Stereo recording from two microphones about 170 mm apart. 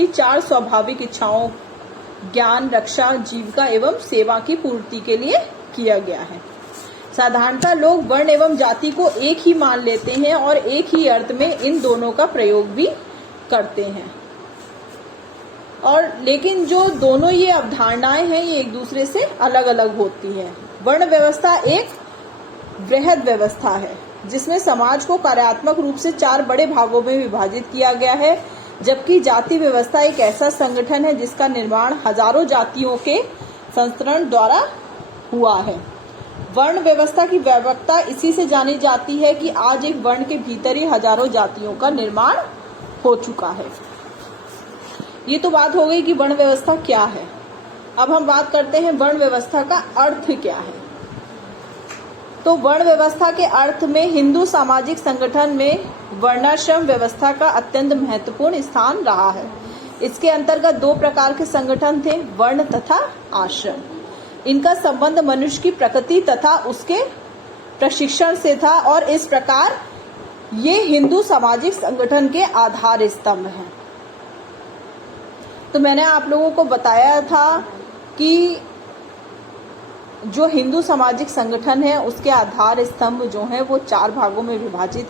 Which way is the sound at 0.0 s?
25° right (ahead or behind).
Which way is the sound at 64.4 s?
25° right (ahead or behind).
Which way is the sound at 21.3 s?
25° right (ahead or behind).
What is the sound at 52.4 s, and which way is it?
A woman's voice, 25° right (ahead or behind).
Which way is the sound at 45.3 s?
25° right (ahead or behind).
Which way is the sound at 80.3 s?
20° right (ahead or behind).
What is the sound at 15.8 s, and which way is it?
A woman's voice, 25° right (ahead or behind).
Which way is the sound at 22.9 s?
25° right (ahead or behind).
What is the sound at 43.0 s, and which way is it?
A woman's voice, 25° right (ahead or behind).